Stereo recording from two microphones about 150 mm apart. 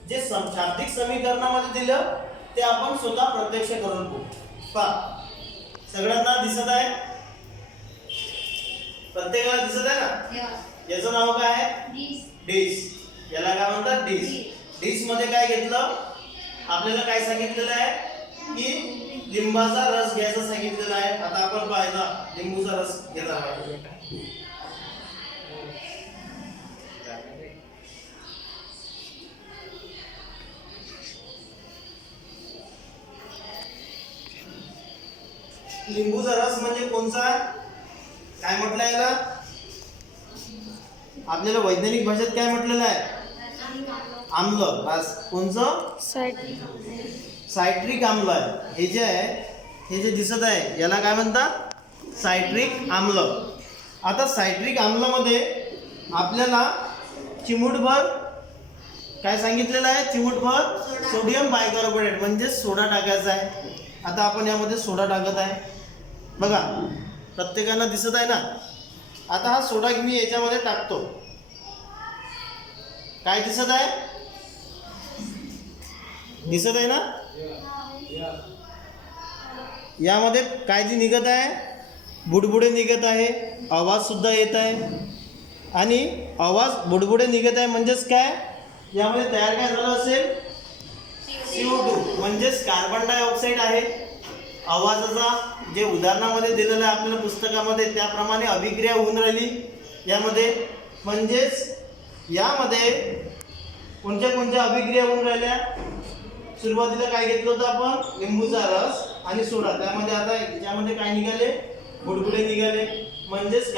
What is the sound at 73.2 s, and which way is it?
A woman's voice, 30° left (ahead or behind).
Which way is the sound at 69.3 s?
30° left (ahead or behind).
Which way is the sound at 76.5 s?
65° left (ahead or behind).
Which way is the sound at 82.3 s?
45° left (ahead or behind).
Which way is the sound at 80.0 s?
70° left (ahead or behind).